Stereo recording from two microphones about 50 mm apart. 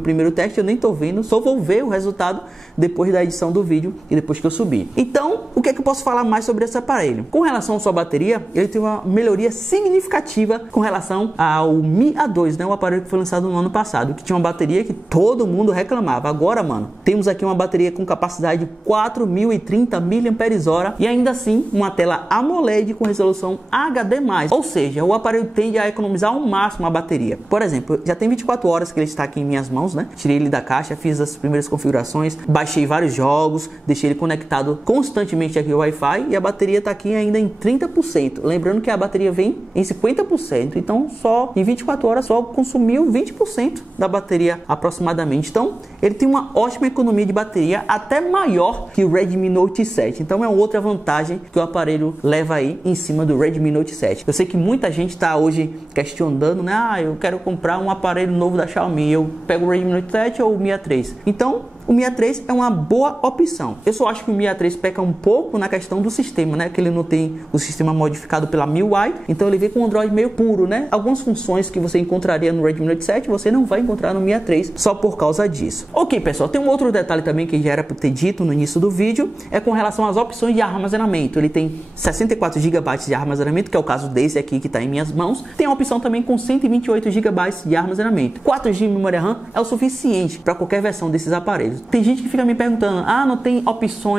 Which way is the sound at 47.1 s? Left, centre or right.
Centre.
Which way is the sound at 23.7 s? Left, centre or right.
Centre.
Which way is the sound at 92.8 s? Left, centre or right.
Centre.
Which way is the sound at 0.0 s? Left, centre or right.
Centre.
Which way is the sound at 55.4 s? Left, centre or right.
Centre.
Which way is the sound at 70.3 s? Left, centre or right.
Centre.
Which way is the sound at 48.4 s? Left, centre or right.
Centre.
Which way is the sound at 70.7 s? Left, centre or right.
Centre.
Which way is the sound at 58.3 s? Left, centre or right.
Centre.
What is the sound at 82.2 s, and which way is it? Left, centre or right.
A woman's voice, centre.